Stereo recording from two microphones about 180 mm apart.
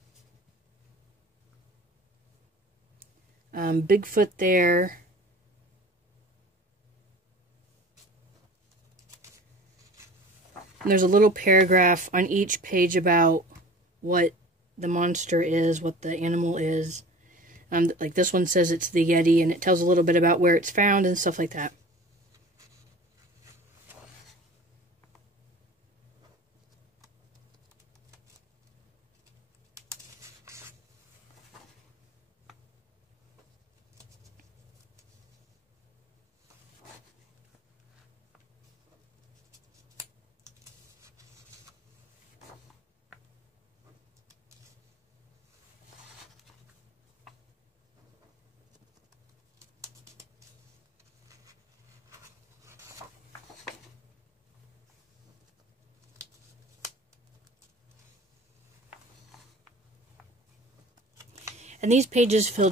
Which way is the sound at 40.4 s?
15° right (ahead or behind).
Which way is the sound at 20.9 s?
45° right (ahead or behind).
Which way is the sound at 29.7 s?
15° right (ahead or behind).